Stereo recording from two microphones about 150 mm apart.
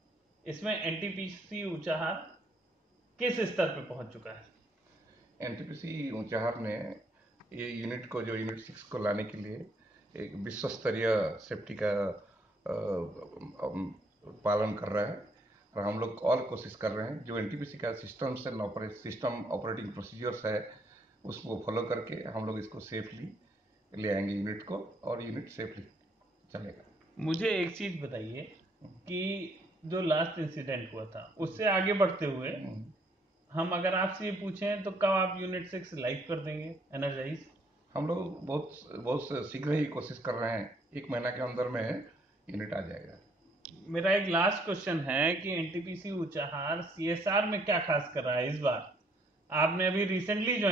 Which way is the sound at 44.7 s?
10° right (ahead or behind).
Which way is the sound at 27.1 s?
Centre (ahead or behind).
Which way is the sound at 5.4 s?
20° right (ahead or behind).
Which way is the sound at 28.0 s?
20° right (ahead or behind).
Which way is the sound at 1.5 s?
10° right (ahead or behind).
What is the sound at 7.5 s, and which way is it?
Speech, 5° right (ahead or behind).